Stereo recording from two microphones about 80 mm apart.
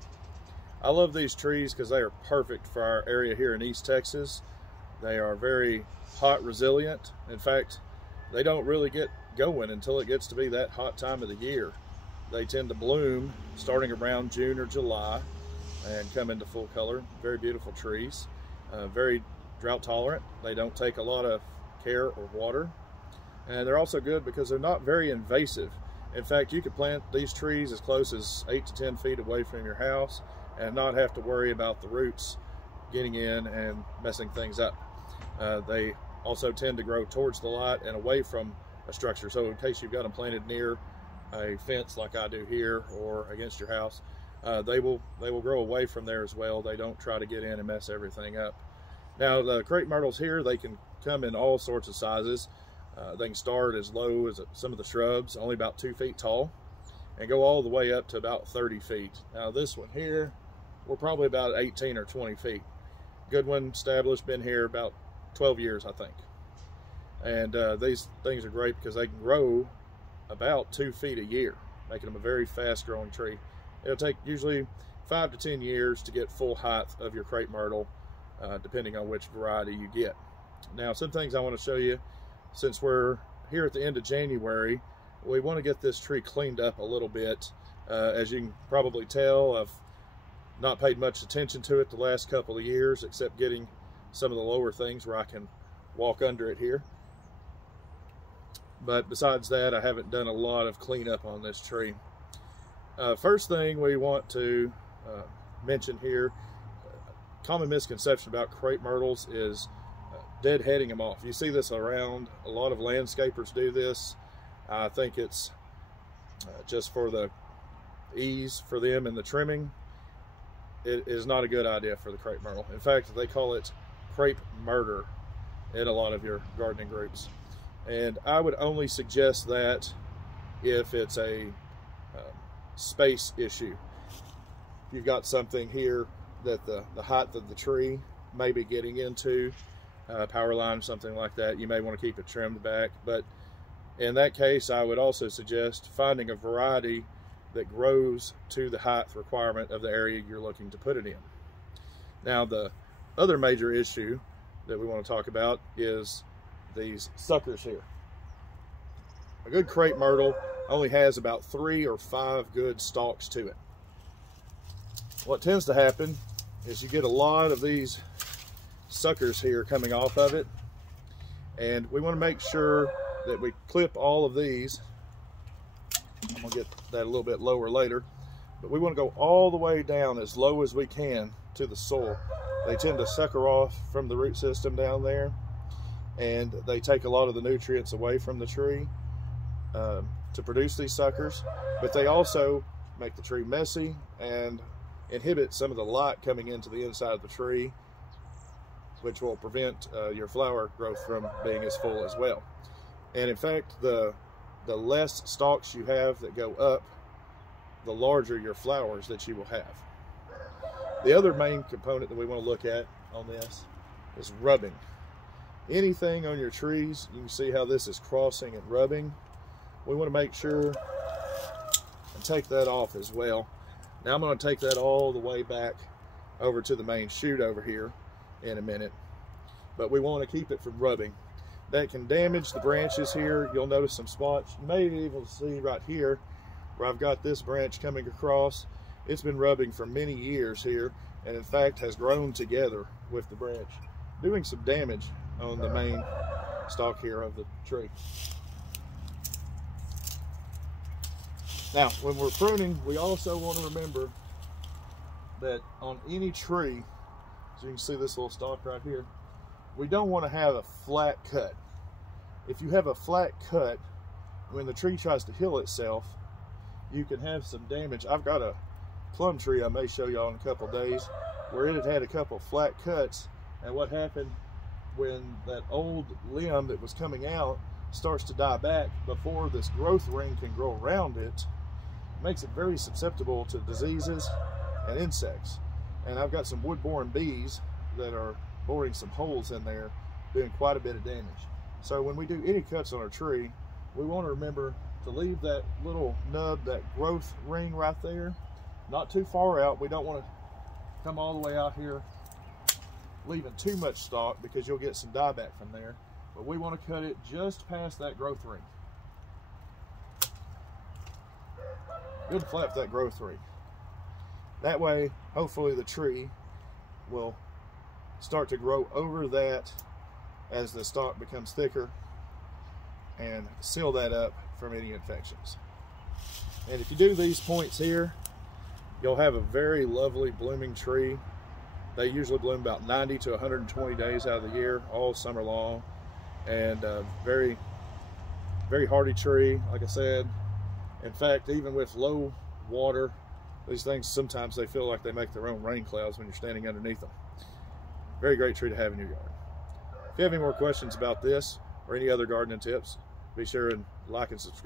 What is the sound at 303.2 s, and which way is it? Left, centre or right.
Speech, right.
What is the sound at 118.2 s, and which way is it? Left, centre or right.
Speech, right.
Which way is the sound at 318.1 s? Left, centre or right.
Right.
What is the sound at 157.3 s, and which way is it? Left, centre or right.
Speech, right.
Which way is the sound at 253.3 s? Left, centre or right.
Right.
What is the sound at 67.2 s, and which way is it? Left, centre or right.
Speech, right.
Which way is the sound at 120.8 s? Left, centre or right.
Right.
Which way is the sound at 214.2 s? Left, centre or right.
Right.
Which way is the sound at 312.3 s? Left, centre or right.
Right.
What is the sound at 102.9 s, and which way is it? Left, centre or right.
Speech, right.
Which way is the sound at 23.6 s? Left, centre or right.
Right.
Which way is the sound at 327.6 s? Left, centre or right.
Right.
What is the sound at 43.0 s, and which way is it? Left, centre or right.
Speech, right.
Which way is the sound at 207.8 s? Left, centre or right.
Right.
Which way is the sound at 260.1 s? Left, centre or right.
Right.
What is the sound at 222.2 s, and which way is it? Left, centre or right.
Speech, right.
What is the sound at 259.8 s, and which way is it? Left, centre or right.
Speech, right.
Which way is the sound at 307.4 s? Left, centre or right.
Right.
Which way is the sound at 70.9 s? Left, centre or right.
Right.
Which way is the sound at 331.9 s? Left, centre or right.
Right.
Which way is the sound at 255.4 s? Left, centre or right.
Right.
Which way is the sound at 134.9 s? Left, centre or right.
Right.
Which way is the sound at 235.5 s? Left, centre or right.
Right.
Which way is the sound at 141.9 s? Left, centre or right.
Right.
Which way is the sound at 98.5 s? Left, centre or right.
Right.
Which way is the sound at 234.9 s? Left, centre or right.
Right.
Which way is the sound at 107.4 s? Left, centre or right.
Right.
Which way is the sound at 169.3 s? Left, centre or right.
Right.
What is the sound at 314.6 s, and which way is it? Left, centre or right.
Speech, right.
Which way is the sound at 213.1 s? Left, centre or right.
Right.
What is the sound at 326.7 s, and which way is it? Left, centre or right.
Speech, right.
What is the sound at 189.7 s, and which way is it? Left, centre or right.
Speech, right.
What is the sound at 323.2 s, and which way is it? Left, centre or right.
Speech, right.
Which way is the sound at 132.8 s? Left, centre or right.
Right.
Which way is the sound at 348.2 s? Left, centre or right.
Right.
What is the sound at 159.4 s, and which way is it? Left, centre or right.
Speech, right.